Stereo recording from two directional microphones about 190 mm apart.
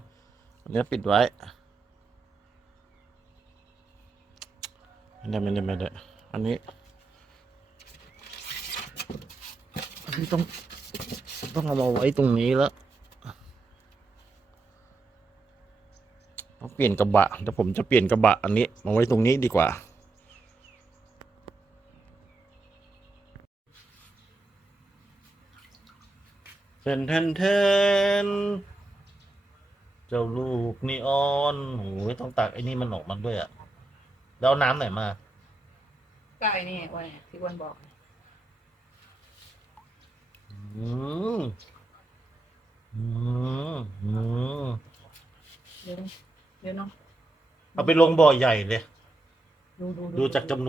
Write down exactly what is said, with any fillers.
อันนี้ปิดไว้ไม่ได้ไม่ได้ไม่ได้อันนี้ต้องต้องเอามาไว้ตรงนี้แล้วต้องเปลี่ยนกระบะเดี๋ยวผมจะเปลี่ยนกระบะอันนี้มาไว้ตรงนี้ดีกว่าแทนแทนแทนเจ้าลูกนีออนโอ้ยต้องตักไอ้นี่มันออกมันด้วยอ่ะแล้วน้ำไหนมาก็ไอ้นี่วันที่วันบอกอืมอืมอืมเดี๋ยวเดี๋ยวเนาะเอาไปลงบ่อใหญ่เลยดูดูดูจากจำนวน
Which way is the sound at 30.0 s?
5° left (ahead or behind).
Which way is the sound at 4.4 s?
5° right (ahead or behind).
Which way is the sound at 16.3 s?
10° left (ahead or behind).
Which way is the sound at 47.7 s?
5° left (ahead or behind).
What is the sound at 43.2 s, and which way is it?
Speech, 5° left (ahead or behind).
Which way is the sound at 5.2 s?
Centre (ahead or behind).